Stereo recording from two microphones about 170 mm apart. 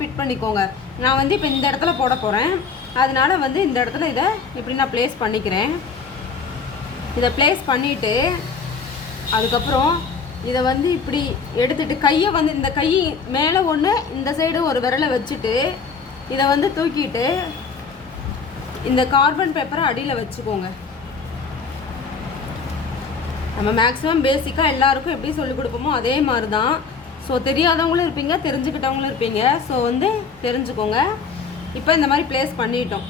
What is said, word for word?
Fit பண்ணிக்கோங்க. நான் வந்து இப்போ இந்த இடத்துல போட போகிறேன், அதனால வந்து இந்த இடத்துல இதை இப்படி நான் ப்ளேஸ் பண்ணிக்கிறேன். இதை ப்ளேஸ் பண்ணிவிட்டு அதுக்கப்புறம் இதை வந்து இப்படி எடுத்துகிட்டு கையை வந்து இந்த கை மேலே ஒன்று இந்த சைடு ஒரு விரலை வச்சுட்டு இதை வந்து தூக்கிட்டு இந்த கார்பன் பேப்பரை அடியில் வச்சுக்கோங்க. நம்ம மேக்ஸிமம் பேசிக்காக எல்லாருக்கும் எப்படி சொல்லிக் கொடுப்போமோ அதே மாதிரி தான். ஸோ தெரியாதவங்களும் இருப்பீங்க, தெரிஞ்சுக்கிட்டவங்களும் இருப்பீங்க. ஸோ வந்து தெரிஞ்சுக்கோங்க. இப்போ இந்த மாதிரி ப்ளேஸ் பண்ணிட்டோம்.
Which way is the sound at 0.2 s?
20° left (ahead or behind).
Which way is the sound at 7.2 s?
25° left (ahead or behind).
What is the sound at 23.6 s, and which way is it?
A woman's voice, 30° left (ahead or behind).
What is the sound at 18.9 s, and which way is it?
A woman's voice, 30° left (ahead or behind).